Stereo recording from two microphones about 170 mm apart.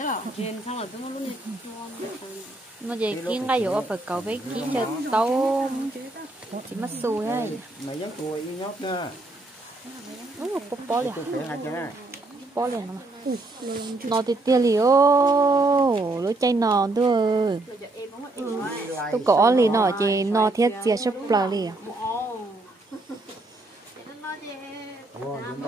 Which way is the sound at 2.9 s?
10° right (ahead or behind).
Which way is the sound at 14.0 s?
20° right (ahead or behind).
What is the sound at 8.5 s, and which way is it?
Speech, 25° left (ahead or behind).